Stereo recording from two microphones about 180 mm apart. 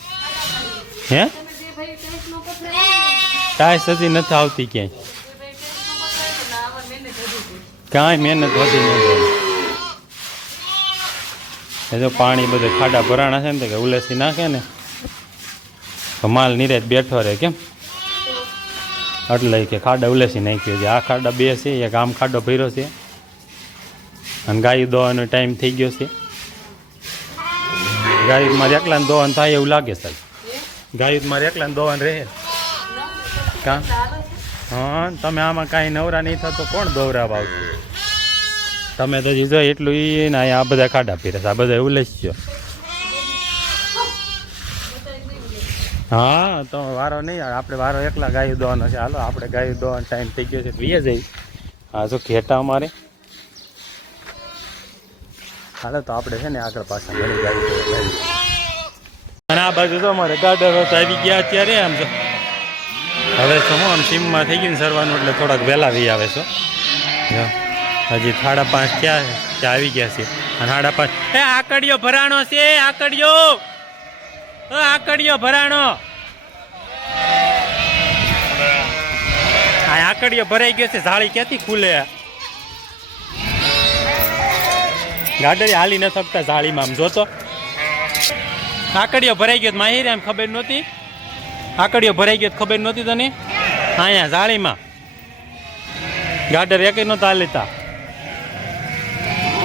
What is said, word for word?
હે ટાઈસ હજી નથી આવતી ક્યાંય કાંઈ મહેનત વધી નથી. એ જો પાણી બધે ખાડા ભરાણા છે ને કે ઉલેસી નાખે ને તો માલ નિરાત બેઠો રહે. કેમ એટલે કે ખાડા ઉલેસી નાખ્યો છે. આ ખાડા બે છે, એક આમ ખાડો ભર્યો છે અને ગાય દોવાનો ટાઈમ થઈ ગયો છે. ગાય મારે એકલાને દોવાનું થાય એવું લાગે સાહેબ. ગાય મારે એકલાને દોવાનું રહે કાં? હા તમે આમાં કાંઈ નવરા નહીં થતો કોણ દોવરાવ આવતું? તમે તો જો એટલું એ ને આ બધા ખાડા પીરે આ બધા ઉલેસ્યો. હા તો વારો નહીં આવે આપણે વારો એકલા ગાય દોવાનો છે. હાલો આપણે ગાય દોવાનો ટાઈમ થઈ ગયો છે વીએ જઈ. હા જો ઘેટા અમારે હાલો તો આપણે છે ને આગળ પાછા ઘણી ગાય અને આ બાજુ તો અમારે ગાડા તો આવી ગયા અત્યારે. આમ તો હવે શું આમ સીમમાં થઈ ગયું ને સરવાનું એટલે થોડાક વહેલા વી આવે છો. હજી સાડા પાંચ ક્યાં ત્યાં આવી ગયા છે અને સાડા પાંચ એ આકડીઓ ભરાણો છે. આકડીઓ આકડીઓ ભરાણો આ આકડીઓ ભરાઈ ગયો છે. ઝાડી ક્યાંથી ખુલે? ગાડરી હાલી ન શકતા ઝાડીમાં. આમ જોતો આકડીઓ ભરાઈ ગયો માહિર એમ ખબર નહોતી. આકડીઓ ભરાઈ ગયો ખબર નહોતી તને? અહીંયા ઝાડીમાં ગાડર એક નહોતા લેતા.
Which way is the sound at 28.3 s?
5° right (ahead or behind).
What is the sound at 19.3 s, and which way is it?
Speech, 15° right (ahead or behind).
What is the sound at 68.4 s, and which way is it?
A man's voice, 5° right (ahead or behind).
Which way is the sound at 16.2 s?
Centre (ahead or behind).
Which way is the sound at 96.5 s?
Centre (ahead or behind).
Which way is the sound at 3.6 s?
Centre (ahead or behind).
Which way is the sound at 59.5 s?
Centre (ahead or behind).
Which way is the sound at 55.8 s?
15° left (ahead or behind).